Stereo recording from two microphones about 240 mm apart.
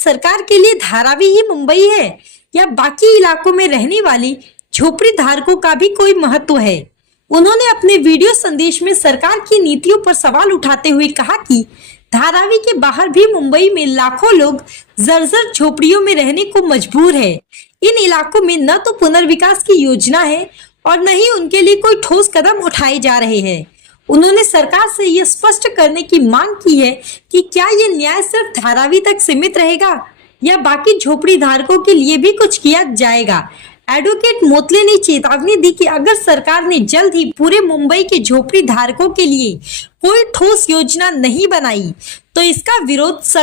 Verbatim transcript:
सरकार के लिए धारावी ही मुंबई है या बाकी इलाकों में रहने वाली झोपड़ी धारकों का भी कोई महत्व है। उन्होंने अपने वीडियो संदेश में सरकार की नीतियों पर सवाल उठाते हुए कहा कि धारावी के बाहर भी मुंबई में लाखों लोग जर्जर झोपड़ियों में रहने को मजबूर है। इन इलाकों में न तो पुनर्विकास की योजना है और न ही उनके लिए कोई ठोस कदम उठाए जा रहे हैं। उन्होंने सरकार से यह स्पष्ट करने की मांग की है कि क्या ये न्याय सिर्फ धारावी तक सीमित रहेगा या बाकी झोपड़ी धारकों के लिए भी कुछ किया जाएगा। एडवोकेट मोतले ने चेतावनी दी कि अगर सरकार ने जल्द ही पूरे मुंबई के झोपड़ी धारकों के लिए कोई ठोस योजना नहीं बनाई तो इसका विरोध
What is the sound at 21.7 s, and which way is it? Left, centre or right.
A woman's voice, left.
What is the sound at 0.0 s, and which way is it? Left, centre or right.
A woman's voice, left.